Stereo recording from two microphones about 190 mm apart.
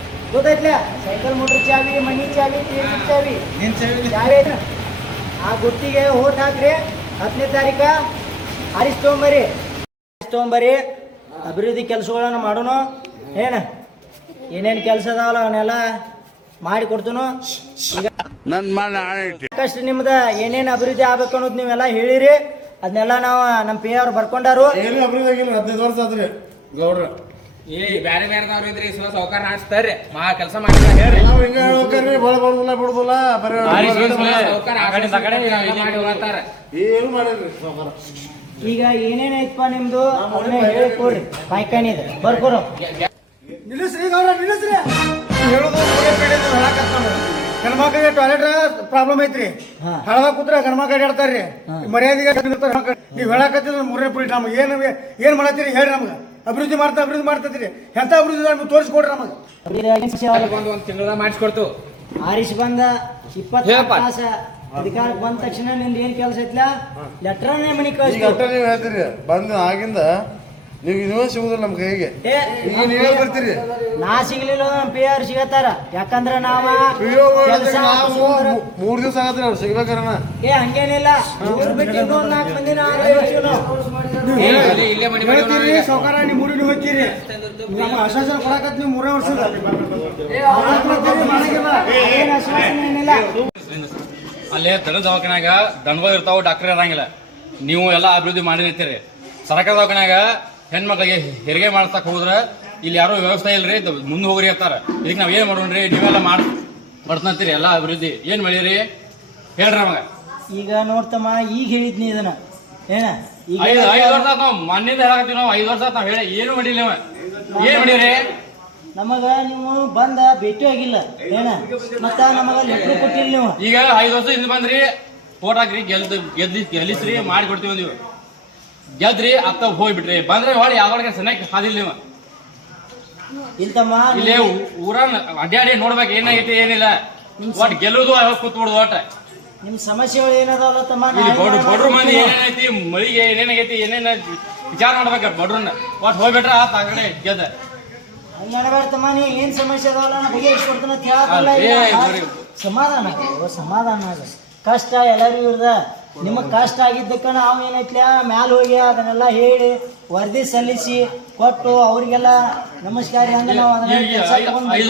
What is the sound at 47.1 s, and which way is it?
A man's voice, centre (ahead or behind).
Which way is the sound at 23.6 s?
Centre (ahead or behind).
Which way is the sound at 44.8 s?
Centre (ahead or behind).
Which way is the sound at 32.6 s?
5° right (ahead or behind).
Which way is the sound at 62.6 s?
55° left (ahead or behind).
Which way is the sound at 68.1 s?
Centre (ahead or behind).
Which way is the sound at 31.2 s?
60° right (ahead or behind).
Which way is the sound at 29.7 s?
Centre (ahead or behind).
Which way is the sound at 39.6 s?
20° left (ahead or behind).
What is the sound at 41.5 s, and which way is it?
Speech, centre (ahead or behind).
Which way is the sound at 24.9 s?
50° right (ahead or behind).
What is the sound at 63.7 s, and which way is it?
A man's voice, 20° right (ahead or behind).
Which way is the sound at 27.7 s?
40° left (ahead or behind).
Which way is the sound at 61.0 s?
10° right (ahead or behind).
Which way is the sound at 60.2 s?
15° left (ahead or behind).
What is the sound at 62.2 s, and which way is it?
A man's voice, 35° left (ahead or behind).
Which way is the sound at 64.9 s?
50° left (ahead or behind).